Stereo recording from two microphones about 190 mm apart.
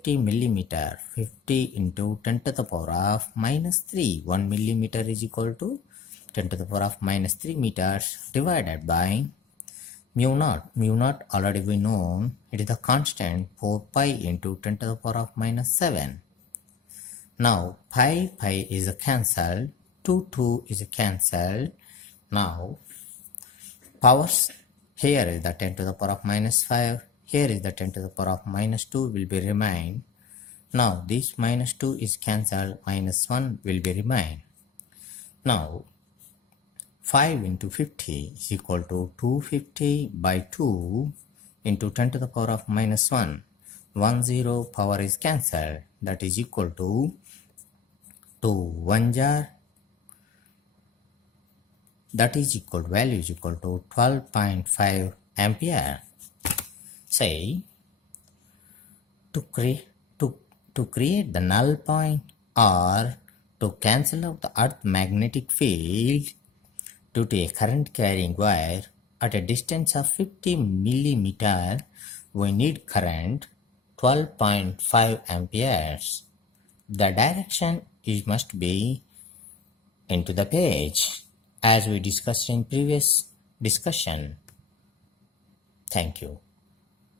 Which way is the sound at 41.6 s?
45° left (ahead or behind).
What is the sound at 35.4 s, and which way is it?
Speech, 45° left (ahead or behind).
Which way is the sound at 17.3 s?
45° left (ahead or behind).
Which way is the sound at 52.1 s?
45° left (ahead or behind).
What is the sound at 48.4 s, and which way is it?
Speech, 45° left (ahead or behind).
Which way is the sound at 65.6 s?
40° left (ahead or behind).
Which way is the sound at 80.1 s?
30° left (ahead or behind).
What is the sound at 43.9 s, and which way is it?
Speech, 45° left (ahead or behind).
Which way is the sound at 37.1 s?
40° left (ahead or behind).